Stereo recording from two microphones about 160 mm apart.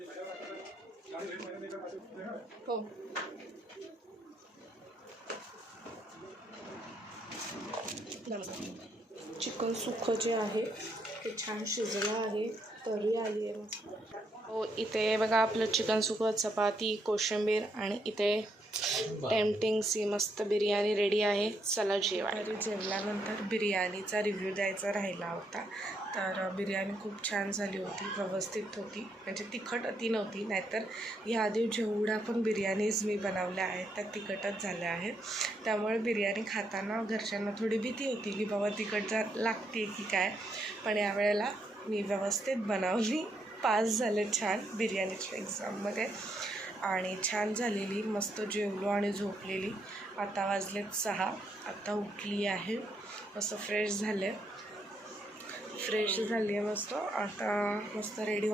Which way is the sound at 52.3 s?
5° left (ahead or behind).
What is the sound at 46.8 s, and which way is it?
Speech, 5° left (ahead or behind).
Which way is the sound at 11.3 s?
20° right (ahead or behind).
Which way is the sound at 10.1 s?
35° right (ahead or behind).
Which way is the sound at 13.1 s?
20° right (ahead or behind).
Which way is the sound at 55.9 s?
10° left (ahead or behind).